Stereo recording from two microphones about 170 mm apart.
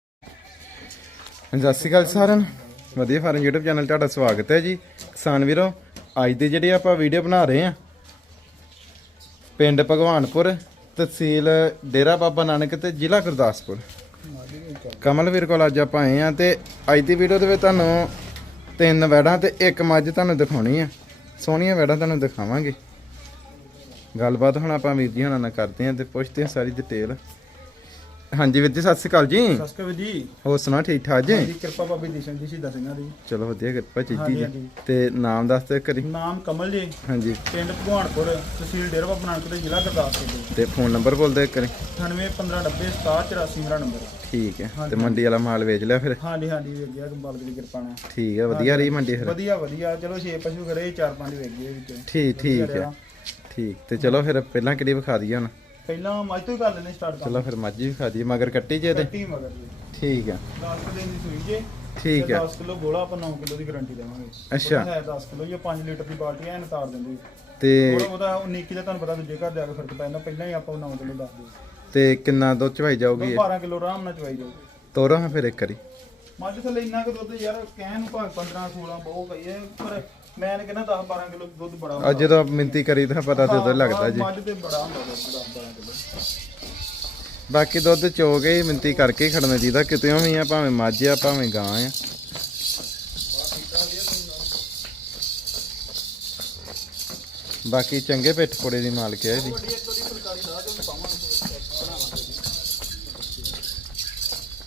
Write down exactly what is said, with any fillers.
ਸਤਿ ਸ਼੍ਰੀ ਅਕਾਲ ਸਾਰਿਆਂ ਨੂੰ, ਵਧੀਆ ਫਾਰਮ YouTube ਚੈਨਲ ਤੁਹਾਡਾ ਸਵਾਗਤ ਹੈ ਜੀ। ਕਿਸਾਨ ਵੀਰੋ, ਅੱਜ ਦੀ ਜਿਹੜੀ ਆਪਾਂ ਵੀਡੀਓ ਬਣਾ ਰਹੇ ਹਾਂ ਪਿੰਡ ਭਗਵਾਨਪੁਰ, ਤਹਿਸੀਲ ਡੇਰਾ ਬਾਬਾ ਨਾਨਕ ਤੇ ਜ਼ਿਲ੍ਹਾ ਗੁਰਦਾਸਪੁਰ। ਕਮਲ ਵੀਰ ਕੋਲ ਅੱਜ ਆਪਾਂ ਆਏ ਹਾਂ ਤੇ ਅੱਜ ਦੀ ਵੀਡੀਓ ਦੇ ਵਿੱਚ ਤੁਹਾਨੂੰ ਤਿੰਨ ਵੈੜਾਂ ਤੇ ਇੱਕ ਮੱਝ ਤੁਹਾਨੂੰ ਦਿਖਾਉਣੀ ਆ। ਸੋਹਣੀਆਂ ਵੈੜਾਂ ਤੁਹਾਨੂੰ ਦਿਖਾਵਾਂਗੇ। ਗੱਲਬਾਤ ਹੁਣ ਆਪਾਂ ਵੀਰ ਜੀ ਹੁਣਾਂ ਨਾਲ ਕਰਦੇ ਹਾਂ ਤੇ ਪੁੱਛਦੇ ਹਾਂ ਸਾਰੀ ਡਿਟੇਲ। ਹਾਂਜੀ ਵੀਰ ਜੀ, ਸਤਿ ਸ਼੍ਰੀ ਅਕਾਲ ਜੀ। ਸਤਿ ਸ਼੍ਰੀ ਅਕਾਲ ਜੀ, ਹੋਰ ਸੁਣਾ ਠੀਕ ਠਾਕ ਜੀ? ਹਾਂਜੀ, ਕਿਰਪਾ ਬਾਬੇ ਦੀ ਸੰਜੀ ਸੀ ਦਸਿੰਗਾ ਦੀ। ਚਲੋ ਵਧੀਆ, ਕਿਰਪਾ ਚੀਜੀ ਜੀ। ਤੇ ਨਾਮ ਦੱਸ ਦੇ ਕਰੀ। ਨਾਮ ਕਮਲ ਜੀ। ਹਾਂਜੀ, ਪਿੰਡ ਭਗਵਾਨਪੁਰ, ਤਹਿਸੀਲ ਡੇਰਾ ਬਾਬਾ ਨਾਨਕ ਤੇ ਜ਼ਿਲ੍ਹਾ ਗੁਰਦਾਸਪੁਰ। ਤੇ ਫੋਨ ਨੰਬਰ ਬੋਲ ਦੇ ਕਰੀ। ਅਠਾਨਵੇਂ ਪੰਦਰਾਂ ਨੱਬੇ ਸਤਾਹਠ ਚੁਰਾਸੀ ਮੇਰਾ ਨੰਬਰ। ਠੀਕ ਹੈ, ਤੇ ਮੰਡੀ ਵਾਲਾ ਮਾਲ ਵੇਚ ਲਿਆ ਫਿਰ? ਹਾਂਜੀ ਹਾਂਜੀ ਵੇਚ ਲਿਆ, ਮਾਲਕ ਦੀ ਕਿਰਪਾ ਨਾਲ। ਠੀਕ ਹੈ, ਵਧੀਆ ਰਹੀ ਮੰਡੀ ਫਿਰ? ਵਧੀਆ ਵਧੀਆ, ਚਲੋ ਛੇ ਪਸ਼ੂ ਖੜੇ, ਚਾਰ ਪੰਜ ਵੇਚ ਗਏ ਵਿੱਚ। ਠੀਕ ਠੀਕ ਹੈ, ਠੀਕ। ਤੇ ਚਲੋ ਫਿਰ ਪਹਿਲਾਂ ਕਿਹੜੀ ਵਿਖਾ ਦਈਏ ਹੁਣ? ਪਹਿਲਾਂ ਮੱਝ ਤੋਂ ਹੀ ਕਰ ਲੈਣੇ ਸਟਾਰਟ। ਚਲੋ ਫਿਰ ਮੱਝ ਵੀ ਖਾ ਦਈਏ। ਮਗਰ ਕੱਟੀ ਜੇ ਤੇ? ਕੱਟੀ ਮਗਰ ਜੀ। ਠੀਕ ਹੈ, ਦਸ ਦਿਨ ਦੀ ਸੂਈ ਜੇ। ਠੀਕ ਹੈ, ਦਸ ਕਿਲੋ ਗੋਲਾ ਆਪਾਂ ਨੌ ਕਿਲੋ ਦੀ ਗਾਰੰਟੀ ਦੇਵਾਂਗੇ। ਅੱਛਾ, ਹੈ ਦਸ ਕਿਲੋ ਜਾਂ ਪੰਜ ਲੀਟਰ ਦੀ ਬਾਲਟੀ ਐਨ ਤਾਰ ਦਿੰਦੇ। ਤੇ ਉਹਦਾ ਉੱਨੀ ਦਾ ਤੁਹਾਨੂੰ ਪਤਾ ਦੂਜੇ ਘਰ ਜਾ ਕੇ ਫਰਕ ਪੈ ਜਾਂਦਾ, ਪਹਿਲਾਂ ਹੀ ਆਪਾਂ ਨੌ ਕਿਲੋ ਦੱਸ ਦਿਓ। ਤੇ ਕਿੰਨਾ ਦੁੱਧ ਚਵਾਈ ਜਾਊਗੀ? ਬਾਰਾਂ ਕਿਲੋ ਆਰਾਮ ਨਾਲ ਚਵਾਈ ਜਾਊਗੀ। ਤੋਰੋ ਹਾਂ ਫਿਰ ਇੱਕ ਵਾਰੀ ਮੱਝ ਥੱਲੇ। ਇੰਨਾ ਕੁ ਦੁੱਧ ਯਾਰ ਕਹਿਣ ਨੂੰ ਭਾਵੇਂ ਪੰਦਰਾਂ ਸੋਲਾਂ ਬਹੁਤ ਪਈ ਹੈ, ਪਰ ਮੈਂ ਕਹਿੰਦਾ ਦਸ ਬਾਰਾਂ ਕਿਲੋ ਦੁੱਧ ਬੜਾ ਹੁੰਦਾ। ਜਦੋਂ ਮਿੰਤੀ ਕਰੀ ਤਾਂ ਪਤਾ ਤੇ ਉਦੋਂ ਲੱਗਦਾ ਜੀ ਮੱਝ ਤੇ ਬੜਾ ਹੁੰਦਾ ਦੁੱਧ, ਦਸ ਬਾਰਾਂ ਕਿਲੋ। ਬਾਕੀ ਦੁੱਧ ਚੋ ਕੇ ਹੀ ਮਿੰਤੀ ਕਰਕੇ ਹੀ ਖੜਨਾ ਚਾਹੀਦਾ ਕਿਤੇ ਵੀ ਆ, ਭਾਵੇਂ ਮੱਝ ਆ ਭਾਵੇਂ ਗਾਂ ਆ। ਬਾਕੀ ਚੰਗੇ ਪਿੱਠ ਪੁੜੇ ਦੀ ਮਾਲਕ ਹੈ ਇਹਦੀ।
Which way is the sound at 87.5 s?
15° left (ahead or behind).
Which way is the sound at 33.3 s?
10° left (ahead or behind).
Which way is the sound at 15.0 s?
10° left (ahead or behind).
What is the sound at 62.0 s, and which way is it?
Speech, 15° left (ahead or behind).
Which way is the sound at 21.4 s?
20° left (ahead or behind).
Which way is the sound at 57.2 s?
15° left (ahead or behind).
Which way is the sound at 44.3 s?
15° left (ahead or behind).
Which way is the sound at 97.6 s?
10° left (ahead or behind).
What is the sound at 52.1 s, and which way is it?
Speech, 15° left (ahead or behind).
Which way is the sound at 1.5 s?
20° left (ahead or behind).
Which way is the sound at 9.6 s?
10° left (ahead or behind).